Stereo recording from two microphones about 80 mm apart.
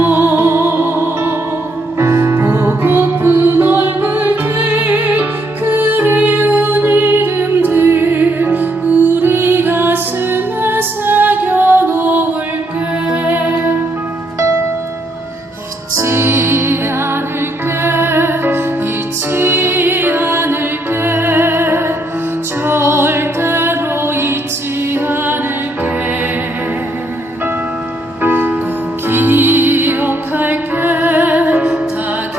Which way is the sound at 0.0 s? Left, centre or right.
Right.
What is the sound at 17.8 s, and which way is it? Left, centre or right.
Music, right.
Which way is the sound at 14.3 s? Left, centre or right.
Right.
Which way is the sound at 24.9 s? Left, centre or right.
Right.